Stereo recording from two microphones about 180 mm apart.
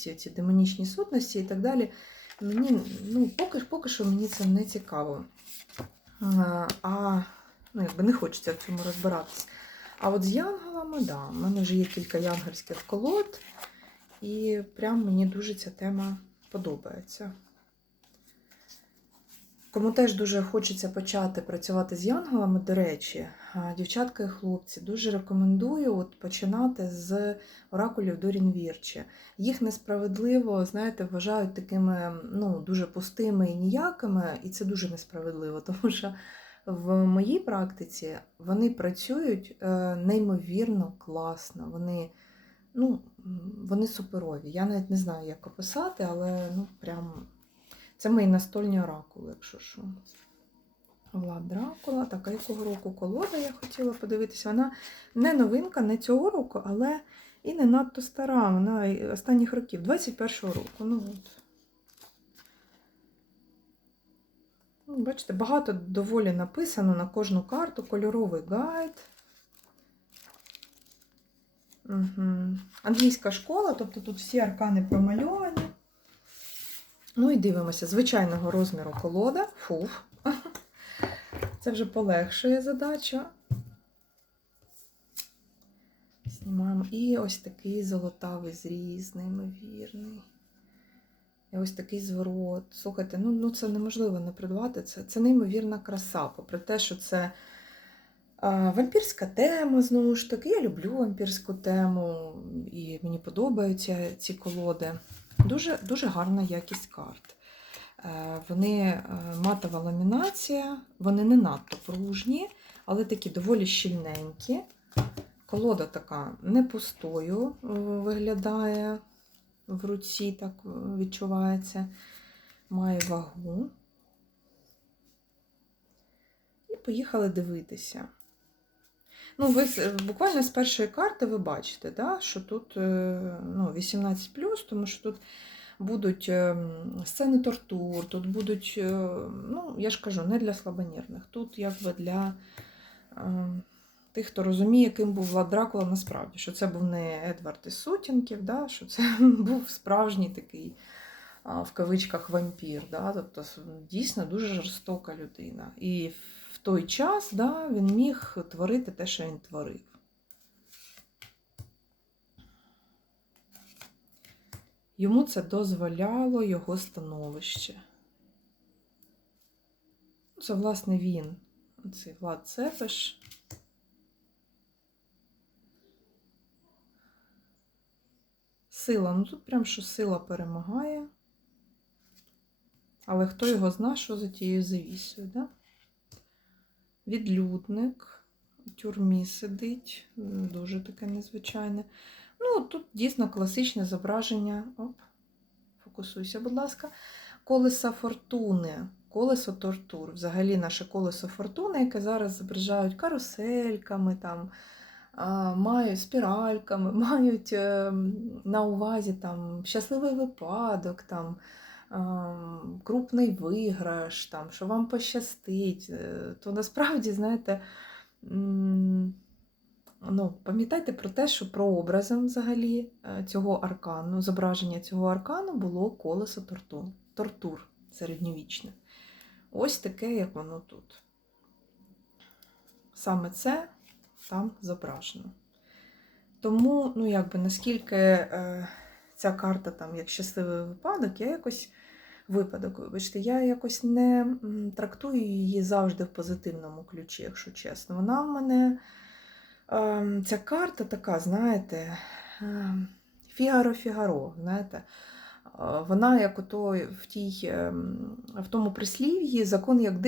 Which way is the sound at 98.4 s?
20° right (ahead or behind).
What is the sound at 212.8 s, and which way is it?
Speech, 15° right (ahead or behind).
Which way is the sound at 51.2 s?
25° right (ahead or behind).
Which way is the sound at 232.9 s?
25° right (ahead or behind).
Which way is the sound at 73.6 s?
25° right (ahead or behind).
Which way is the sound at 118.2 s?
25° right (ahead or behind).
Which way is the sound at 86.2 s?
20° right (ahead or behind).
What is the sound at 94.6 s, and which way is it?
Speech, 25° right (ahead or behind).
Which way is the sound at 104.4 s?
10° right (ahead or behind).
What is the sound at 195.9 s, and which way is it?
Speech, 20° right (ahead or behind).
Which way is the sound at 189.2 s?
30° right (ahead or behind).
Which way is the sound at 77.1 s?
25° right (ahead or behind).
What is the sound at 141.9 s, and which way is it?
Speech, 35° right (ahead or behind).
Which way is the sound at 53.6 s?
15° right (ahead or behind).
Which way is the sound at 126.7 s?
30° right (ahead or behind).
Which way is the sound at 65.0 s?
25° right (ahead or behind).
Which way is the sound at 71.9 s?
20° right (ahead or behind).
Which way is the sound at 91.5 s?
20° right (ahead or behind).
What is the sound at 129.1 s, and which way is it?
Speech, 25° right (ahead or behind).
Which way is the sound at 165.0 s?
30° right (ahead or behind).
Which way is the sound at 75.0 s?
50° right (ahead or behind).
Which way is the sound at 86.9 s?
25° right (ahead or behind).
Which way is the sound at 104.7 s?
25° right (ahead or behind).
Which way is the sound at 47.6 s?
20° right (ahead or behind).